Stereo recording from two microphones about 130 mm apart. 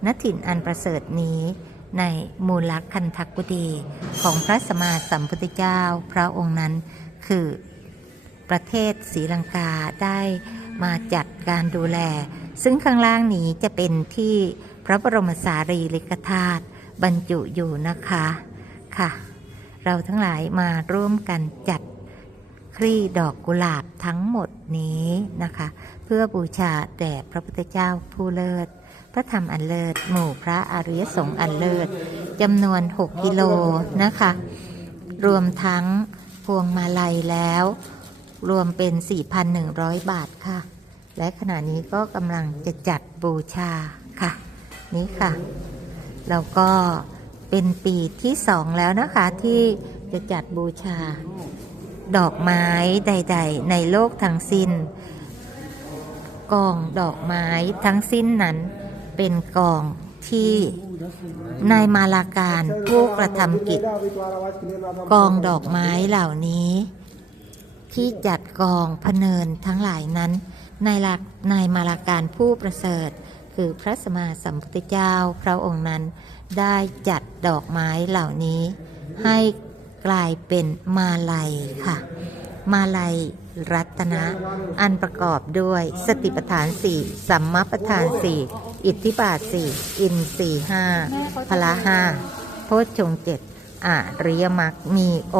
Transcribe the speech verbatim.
ณถิ่นอันประเสริฐนี้ในมูลคันธกุฎีของพระสัมมาสัมพุทธเจ้าพระองค์นั้นคือประเทศศรีลังกาได้มาจัดการดูแลซึ่งข้างล่างนี้จะเป็นที่พระบรมสารีริกธาตุบรรจุอยู่นะคะค่ะเราทั้งหลายมาร่วมกันจัดคลี่ดอกกุหลาบทั้งหมดนี้นะคะเพื่อบูชาแด่พระพุทธเจ้าผู้เลิศพระธรรมอันเลิศหมู่พระอริยสงฆ์อันเลิศจำนวนหกกิโลนะคะรวมทั้งพวงมาลัยแล้วรวมเป็น สี่พันหนึ่งร้อย บาทค่ะและขณะนี้ก็กำลังจะจัดบูชาค่ะนี่ค่ะแล้วก็เป็นปีที่สองแล้วนะคะที่จะจัดบูชาดอกไม้ใดๆในโลกทั้งสิ้นกองดอกไม้ทั้งสิ้นนั้นเป็นกองที่นายมาลาการผู้กระทำกิจกองดอกไม้เหล่านี้ที่จัดกองพเนินทั้งหลายนั้นนายลักนายมาลาการผู้ประเสริฐคือพระสัมมาสัมพุทธเจ้าพระองค์นั้นได้จัดดอกไม้เหล่านี้ให้กลายเป็นมาลัยค่ะมาลัยรัตนะอันประกอบด้วยสติปัฏฐานสี่สัมมาปัฏฐานสี่อิทธิบาทสี่อินทรีย์ห้าพละห้าโพชฌงค์เจ็ดอริยมรรคมี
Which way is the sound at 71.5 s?
40° right (ahead or behind).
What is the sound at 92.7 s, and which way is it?
A woman's voice, 10° right (ahead or behind).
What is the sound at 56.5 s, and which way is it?
A woman's voice, 20° right (ahead or behind).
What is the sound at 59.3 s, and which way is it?
A woman's voice, 25° right (ahead or behind).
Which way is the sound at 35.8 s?
20° right (ahead or behind).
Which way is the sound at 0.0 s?
20° right (ahead or behind).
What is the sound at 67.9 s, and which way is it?
A woman's voice, 25° right (ahead or behind).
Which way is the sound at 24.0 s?
15° right (ahead or behind).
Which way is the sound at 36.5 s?
30° right (ahead or behind).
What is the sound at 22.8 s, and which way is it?
A woman's voice, 15° right (ahead or behind).